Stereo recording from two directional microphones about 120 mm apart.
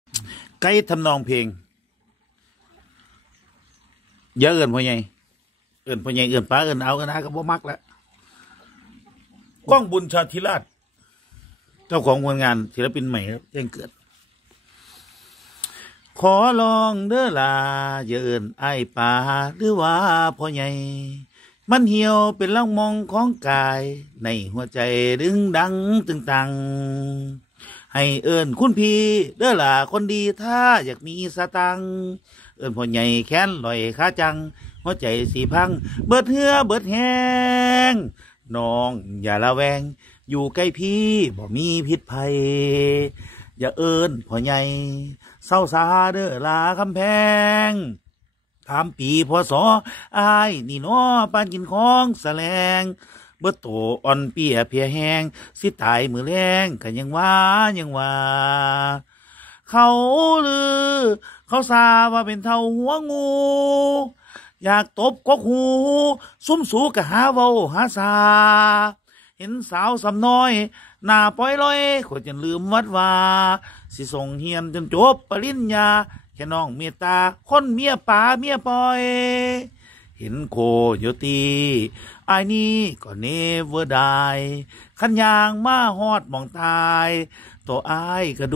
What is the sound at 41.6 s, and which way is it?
Mantra, 20° left (ahead or behind).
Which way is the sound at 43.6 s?
15° left (ahead or behind).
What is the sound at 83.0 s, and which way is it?
Speech, 25° left (ahead or behind).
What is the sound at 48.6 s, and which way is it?
Mantra, 25° left (ahead or behind).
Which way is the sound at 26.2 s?
15° left (ahead or behind).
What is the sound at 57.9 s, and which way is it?
Speech, 30° left (ahead or behind).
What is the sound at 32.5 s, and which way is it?
A man's voice, 15° left (ahead or behind).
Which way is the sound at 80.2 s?
15° left (ahead or behind).